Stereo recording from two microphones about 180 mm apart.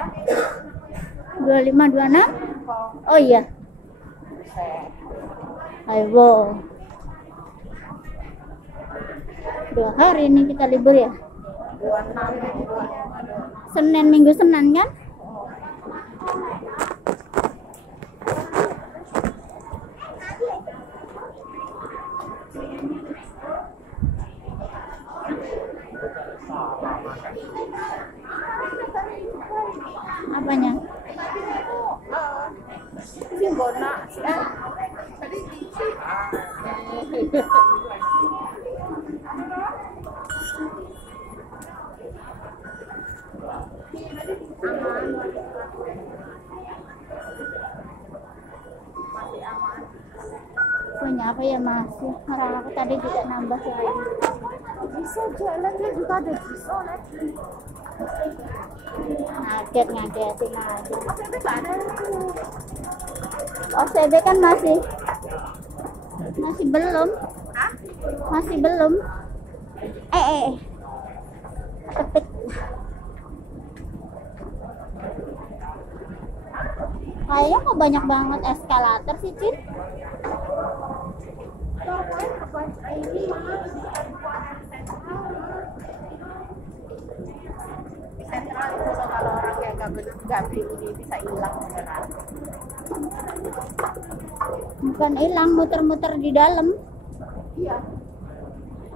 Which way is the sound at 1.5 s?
40° left (ahead or behind).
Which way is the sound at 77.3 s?
20° left (ahead or behind).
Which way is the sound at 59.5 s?
35° left (ahead or behind).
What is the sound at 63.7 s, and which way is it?
Speech, 15° left (ahead or behind).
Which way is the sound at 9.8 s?
35° left (ahead or behind).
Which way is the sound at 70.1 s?
Centre (ahead or behind).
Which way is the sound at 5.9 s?
30° left (ahead or behind).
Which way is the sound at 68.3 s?
10° left (ahead or behind).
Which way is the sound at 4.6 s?
20° left (ahead or behind).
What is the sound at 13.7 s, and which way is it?
A woman's voice, 35° left (ahead or behind).